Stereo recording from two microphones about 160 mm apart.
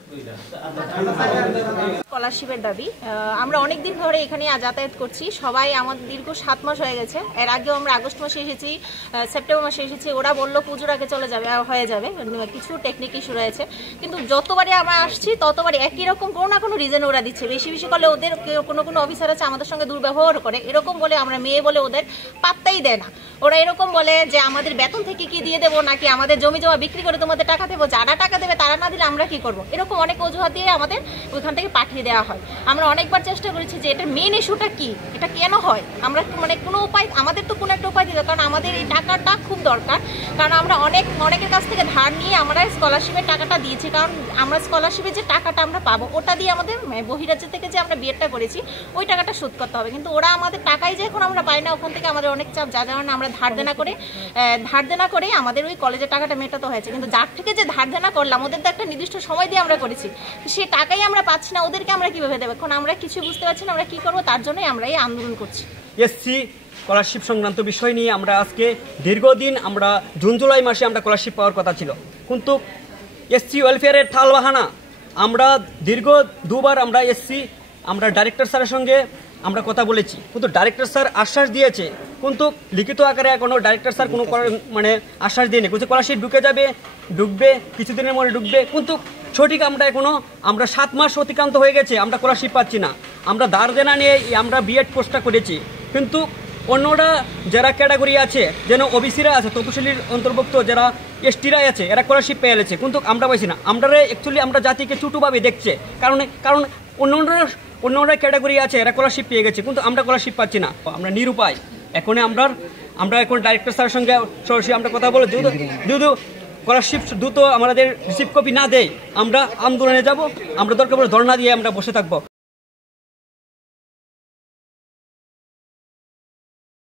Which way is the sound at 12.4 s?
40° left (ahead or behind).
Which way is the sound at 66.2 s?
30° left (ahead or behind).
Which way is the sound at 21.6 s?
10° left (ahead or behind).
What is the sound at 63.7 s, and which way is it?
A man's voice, 40° left (ahead or behind).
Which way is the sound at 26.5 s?
40° left (ahead or behind).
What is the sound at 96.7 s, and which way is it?
A man's voice, 30° left (ahead or behind).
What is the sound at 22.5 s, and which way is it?
A woman's voice, 40° left (ahead or behind).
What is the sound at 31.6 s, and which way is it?
Speech, 40° left (ahead or behind).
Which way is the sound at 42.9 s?
40° left (ahead or behind).